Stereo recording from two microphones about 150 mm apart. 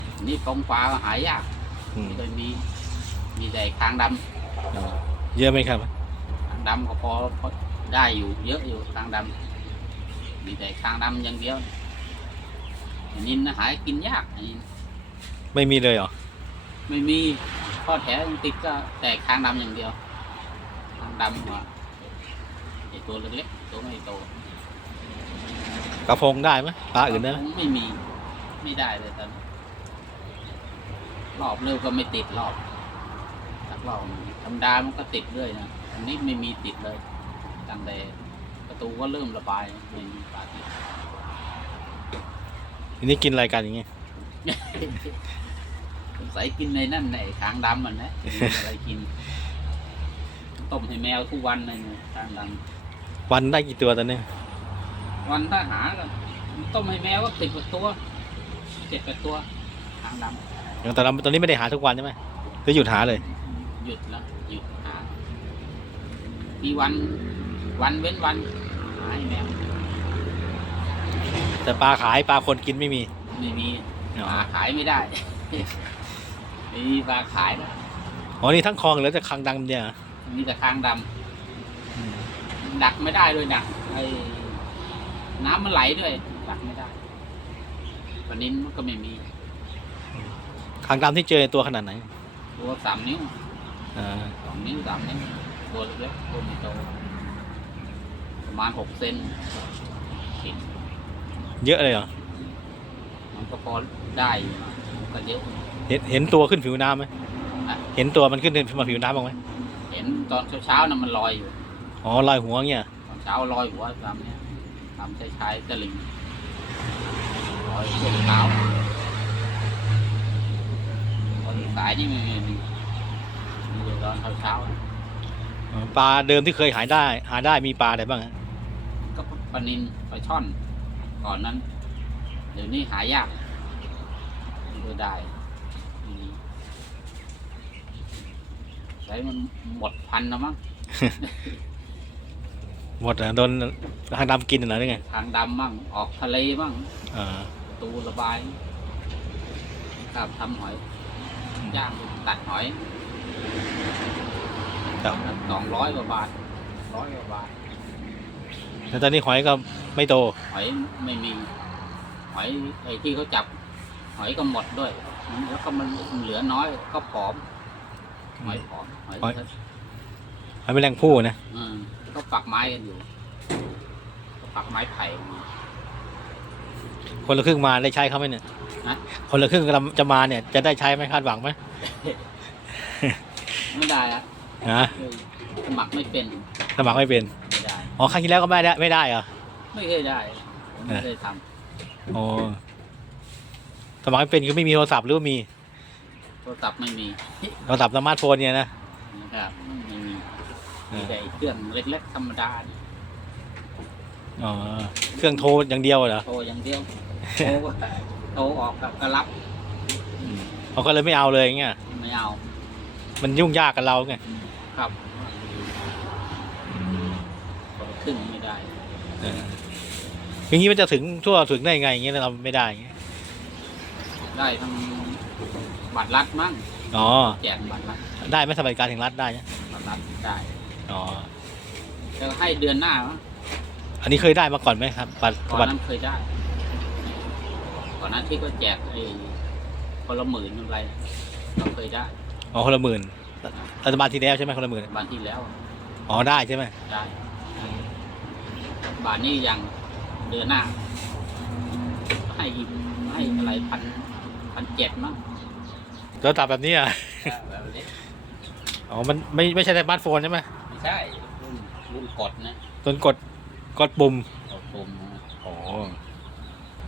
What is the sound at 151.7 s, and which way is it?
A man's voice, 30° left (ahead or behind).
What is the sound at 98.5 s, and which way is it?
A man's voice, 30° left (ahead or behind).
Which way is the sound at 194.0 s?
5° left (ahead or behind).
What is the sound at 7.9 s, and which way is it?
Speech, 30° left (ahead or behind).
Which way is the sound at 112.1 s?
Centre (ahead or behind).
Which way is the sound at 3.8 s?
30° left (ahead or behind).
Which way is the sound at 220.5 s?
5° left (ahead or behind).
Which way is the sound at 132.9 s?
30° left (ahead or behind).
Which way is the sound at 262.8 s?
Centre (ahead or behind).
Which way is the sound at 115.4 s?
30° left (ahead or behind).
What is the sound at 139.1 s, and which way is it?
A man's voice, 30° left (ahead or behind).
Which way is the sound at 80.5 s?
35° left (ahead or behind).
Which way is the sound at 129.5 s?
35° left (ahead or behind).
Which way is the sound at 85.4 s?
35° left (ahead or behind).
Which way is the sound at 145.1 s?
30° left (ahead or behind).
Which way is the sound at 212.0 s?
30° left (ahead or behind).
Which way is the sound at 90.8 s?
Centre (ahead or behind).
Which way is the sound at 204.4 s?
Centre (ahead or behind).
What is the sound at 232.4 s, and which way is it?
Speech, 35° left (ahead or behind).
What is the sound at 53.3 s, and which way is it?
A man's voice, centre (ahead or behind).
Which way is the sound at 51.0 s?
35° left (ahead or behind).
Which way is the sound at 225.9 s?
30° left (ahead or behind).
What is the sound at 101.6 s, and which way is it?
A man's voice, centre (ahead or behind).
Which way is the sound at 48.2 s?
Centre (ahead or behind).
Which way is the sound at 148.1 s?
30° left (ahead or behind).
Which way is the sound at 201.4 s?
30° left (ahead or behind).